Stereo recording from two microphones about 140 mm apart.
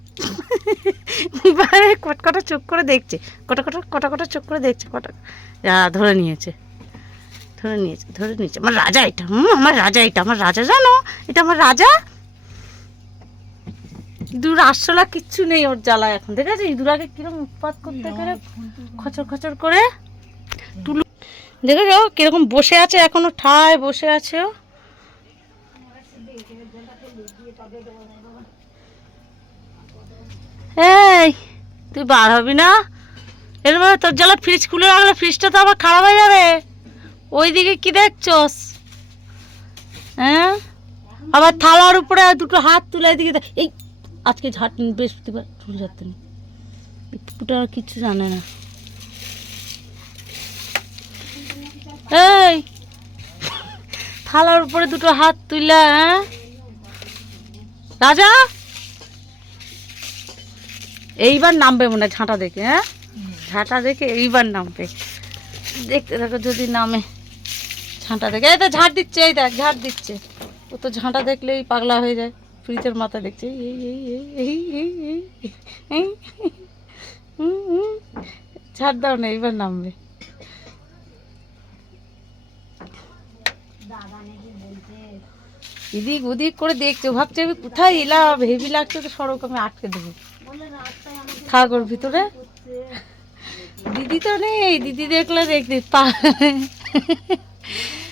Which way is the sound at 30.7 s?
5° right (ahead or behind).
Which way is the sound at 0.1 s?
25° right (ahead or behind).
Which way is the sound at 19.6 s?
5° right (ahead or behind).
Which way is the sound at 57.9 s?
5° right (ahead or behind).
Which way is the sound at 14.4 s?
5° right (ahead or behind).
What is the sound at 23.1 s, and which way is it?
Speech, 30° right (ahead or behind).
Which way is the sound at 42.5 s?
40° right (ahead or behind).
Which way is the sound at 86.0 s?
10° left (ahead or behind).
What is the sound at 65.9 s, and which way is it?
Speech, 25° right (ahead or behind).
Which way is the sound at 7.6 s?
10° right (ahead or behind).